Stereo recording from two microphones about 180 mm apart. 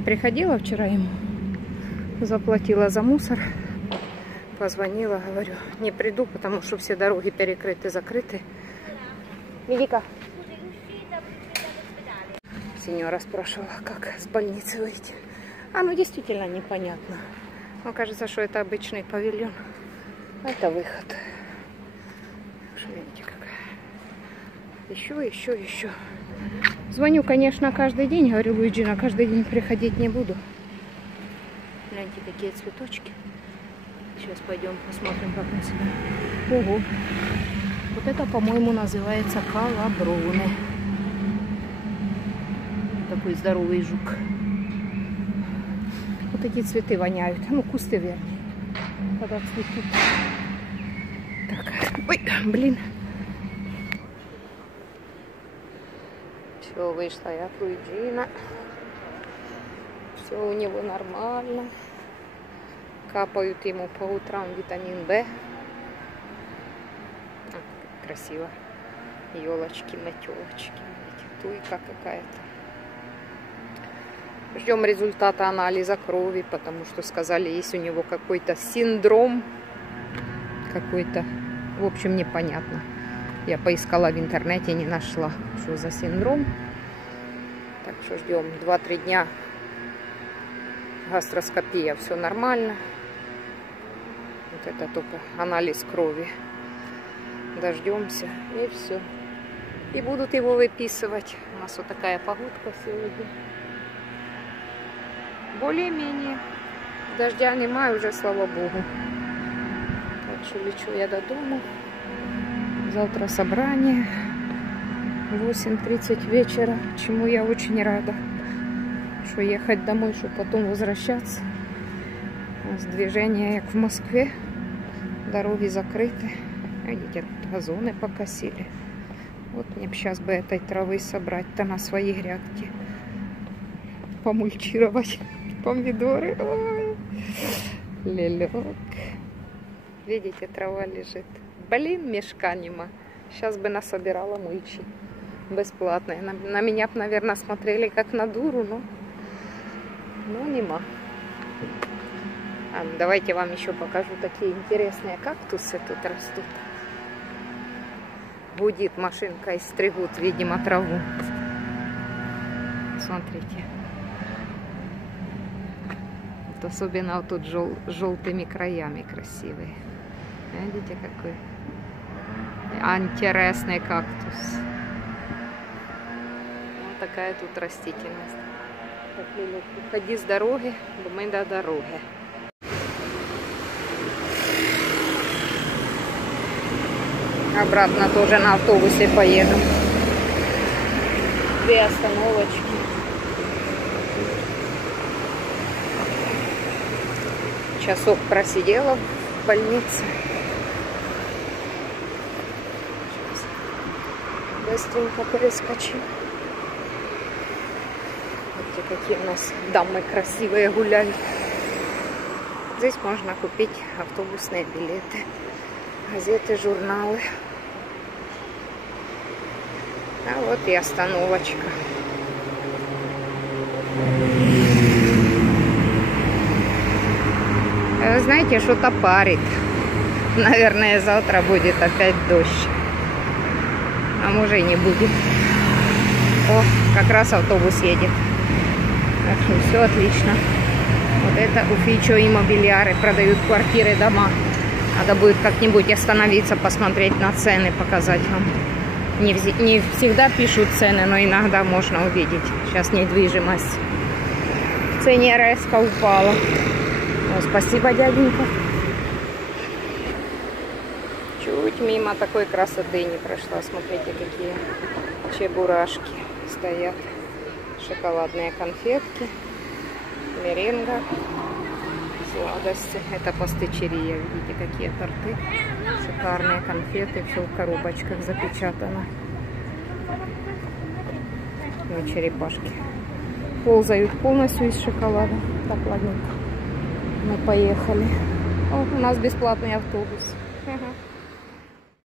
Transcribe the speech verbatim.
Приходила вчера ему, заплатила за мусор, позвонила, говорю, не приду, потому что все дороги перекрыты, закрыты. Медика. Сеньора спрашивала, как с больницы выйти. А, ну действительно непонятно. Мне кажется, что это обычный павильон. Это выход. Видите, какая. Еще, еще, еще. Звоню, конечно, каждый день. Говорю, Луиджина, каждый день приходить не буду. Гляньте, какие цветочки. Сейчас пойдем посмотрим, как он себя. Ого. Вот это, по-моему, называется колоброны. Такой здоровый жук. Вот эти цветы воняют. Ну, кусты, вернее. Когда цветут. Так. Ой, блин. Все, вышла я от Луиджина. Все у него нормально. Капают ему по утрам витамин В. А, красиво. Елочки, метелочки. Туйка какая-то. Ждем результата анализа крови, потому что сказали, есть у него какой-то синдром. Какой-то, в общем, непонятно. Я поискала в интернете, не нашла, что за синдром. Так что ждем два-три дня. Гастроскопия, все нормально. Вот это только анализ крови. Дождемся, и все. И будут его выписывать. У нас вот такая погодка сегодня. Более-менее. Дождя нема уже, слава богу. Так что лечу я до дома. Завтра собрание. восемь тридцать вечера. Чему я очень рада. Что ехать домой, чтобы потом возвращаться. У нас движение, как в Москве. Дороги закрыты. Видите, газоны покосили. Вот мне бы сейчас бы этой травы собрать-то на свои грядки. Помульчировать помидоры. Ой. Лелек. Видите, трава лежит. Блин, мешка нема. Сейчас бы насобирала мульчи. Бесплатные. На, на меня бы, наверное, смотрели как на дуру, но, но нема. А, давайте вам еще покажу такие интересные кактусы тут растут. Гудит машинка и стригут, видимо, траву. Смотрите. Вот особенно вот тут жел, желтыми краями красивые. Видите, какой интересный кактус. Вот такая тут растительность. Уходи с дороги, бо ми до дороги. Обратно тоже на автобусе поеду. Две остановочки. Часок просидела в больнице. Сейчас быстренько перескочим. Смотрите, какие у нас дамы красивые гуляют. Здесь можно купить автобусные билеты, газеты, журналы. А вот и остановочка. Знаете, что-то парит. Наверное, завтра будет опять дождь. А может и не будет. О, как раз автобус едет. Так что все отлично. Вот это Ufficio Immobiliare. Продают квартиры, дома. Надо будет как-нибудь остановиться, посмотреть на цены, показать вам. Не, не всегда пишут цены, но иногда можно увидеть. Сейчас недвижимость в цене резко упала. О, спасибо, дяденька. Чуть мимо такой красоты не прошла. Смотрите, какие чебурашки стоят. Шоколадные конфетки. Меренга. Сладости. Это пастычерия. Видите, какие торты. Шикарные конфеты. Все в коробочках запечатано. Ну, черепашки. Ползают полностью из шоколада. Так, ладненько. Мы поехали. О, у нас бесплатный автобус.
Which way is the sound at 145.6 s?
5° right (ahead or behind).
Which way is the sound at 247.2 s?
Centre (ahead or behind).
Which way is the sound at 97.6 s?
5° left (ahead or behind).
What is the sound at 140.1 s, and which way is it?
A woman's voice, 5° left (ahead or behind).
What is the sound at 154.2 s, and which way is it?
Speech, 15° right (ahead or behind).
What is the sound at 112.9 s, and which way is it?
A woman's voice, 20° left (ahead or behind).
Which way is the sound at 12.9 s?
5° left (ahead or behind).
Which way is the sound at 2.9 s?
15° left (ahead or behind).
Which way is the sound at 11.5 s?
60° left (ahead or behind).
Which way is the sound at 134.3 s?
Centre (ahead or behind).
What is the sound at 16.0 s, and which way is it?
A woman's voice, 35° left (ahead or behind).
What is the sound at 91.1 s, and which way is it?
Speech, 15° left (ahead or behind).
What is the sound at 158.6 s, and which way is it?
Speech, 10° left (ahead or behind).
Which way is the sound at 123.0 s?
15° left (ahead or behind).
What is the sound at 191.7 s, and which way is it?
Speech, 40° left (ahead or behind).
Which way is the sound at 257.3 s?
10° left (ahead or behind).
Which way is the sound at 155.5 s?
10° left (ahead or behind).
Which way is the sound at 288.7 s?
10° left (ahead or behind).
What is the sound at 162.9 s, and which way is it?
Music, 5° right (ahead or behind).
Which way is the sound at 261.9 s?
Centre (ahead or behind).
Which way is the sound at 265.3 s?
Centre (ahead or behind).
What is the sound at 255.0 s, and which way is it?
Speech, 10° right (ahead or behind).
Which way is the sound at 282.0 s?
15° left (ahead or behind).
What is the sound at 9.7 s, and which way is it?
Speech, 15° right (ahead or behind).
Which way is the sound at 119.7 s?
15° left (ahead or behind).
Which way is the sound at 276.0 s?
15° left (ahead or behind).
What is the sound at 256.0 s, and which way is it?
Speech, 10° left (ahead or behind).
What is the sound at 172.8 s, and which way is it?
Speech, centre (ahead or behind).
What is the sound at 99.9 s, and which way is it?
Speech, 15° left (ahead or behind).